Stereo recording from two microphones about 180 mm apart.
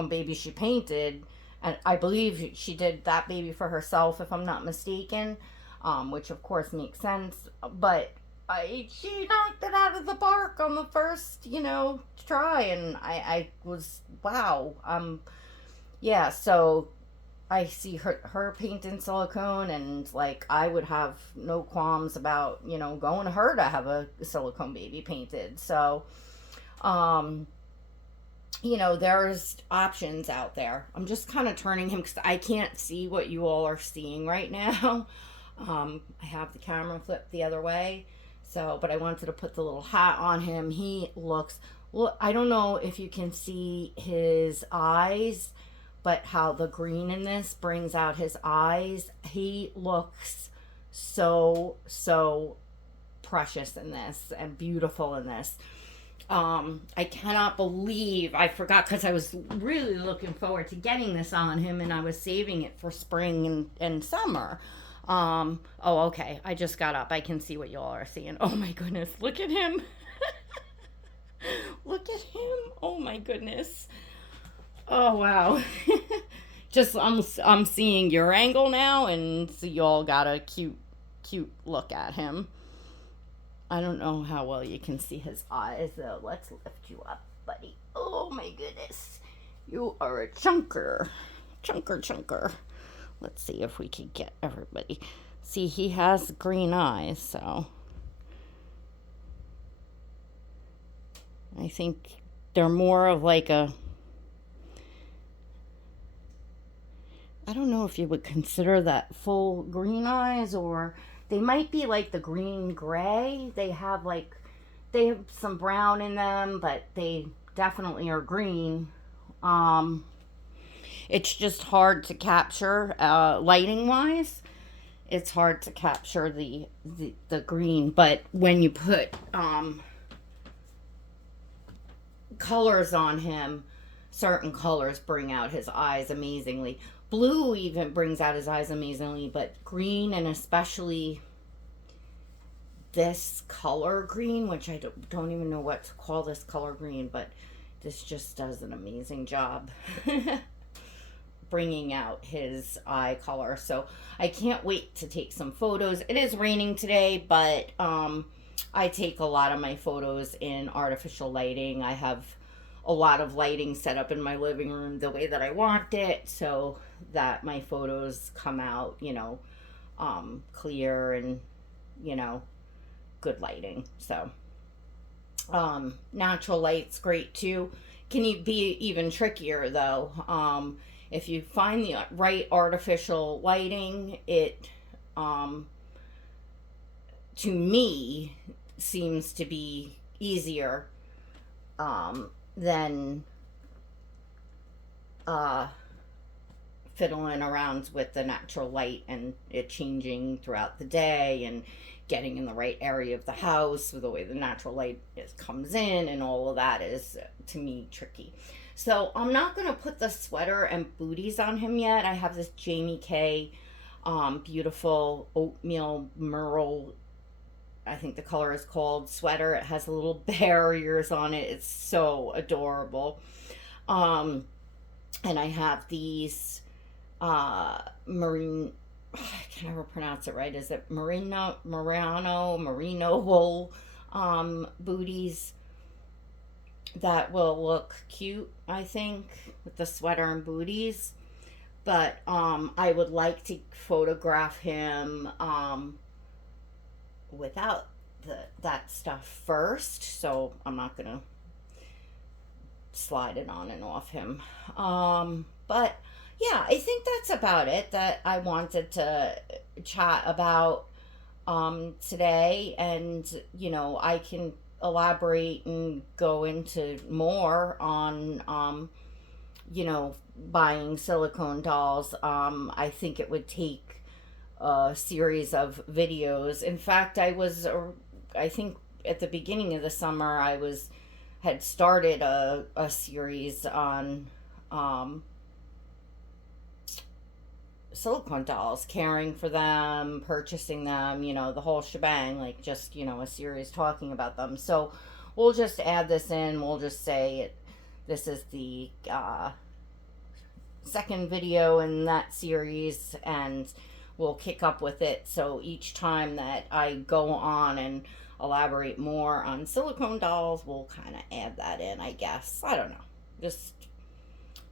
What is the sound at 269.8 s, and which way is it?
Speech, 30° left (ahead or behind).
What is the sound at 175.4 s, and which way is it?
Speech, 35° left (ahead or behind).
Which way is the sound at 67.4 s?
5° left (ahead or behind).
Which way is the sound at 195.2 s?
20° left (ahead or behind).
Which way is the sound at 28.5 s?
20° left (ahead or behind).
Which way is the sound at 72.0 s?
25° left (ahead or behind).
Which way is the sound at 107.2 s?
35° left (ahead or behind).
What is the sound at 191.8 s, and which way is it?
Speech, 20° left (ahead or behind).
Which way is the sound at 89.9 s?
15° left (ahead or behind).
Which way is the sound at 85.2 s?
25° left (ahead or behind).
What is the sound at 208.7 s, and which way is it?
Speech, 40° left (ahead or behind).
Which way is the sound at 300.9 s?
25° left (ahead or behind).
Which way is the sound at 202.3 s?
40° left (ahead or behind).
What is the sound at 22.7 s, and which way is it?
Speech, 20° left (ahead or behind).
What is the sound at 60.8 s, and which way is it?
A woman's voice, 80° left.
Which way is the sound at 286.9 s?
30° left (ahead or behind).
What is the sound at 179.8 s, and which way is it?
Speech, 35° left (ahead or behind).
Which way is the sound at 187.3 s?
35° left (ahead or behind).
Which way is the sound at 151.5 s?
40° left (ahead or behind).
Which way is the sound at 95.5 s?
30° left (ahead or behind).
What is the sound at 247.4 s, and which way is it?
Speech, 35° left (ahead or behind).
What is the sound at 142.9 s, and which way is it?
Speech, 35° left (ahead or behind).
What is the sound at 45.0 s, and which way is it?
A woman's voice, 25° left (ahead or behind).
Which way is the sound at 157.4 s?
40° left (ahead or behind).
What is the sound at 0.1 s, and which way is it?
A woman's voice, 20° left (ahead or behind).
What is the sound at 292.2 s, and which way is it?
A woman's voice, 30° left (ahead or behind).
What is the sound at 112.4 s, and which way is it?
Speech, 10° left (ahead or behind).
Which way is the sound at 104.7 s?
35° left (ahead or behind).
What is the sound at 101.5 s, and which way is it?
Speech, 30° left (ahead or behind).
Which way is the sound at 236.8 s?
35° left (ahead or behind).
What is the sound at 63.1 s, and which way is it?
Speech, 35° left (ahead or behind).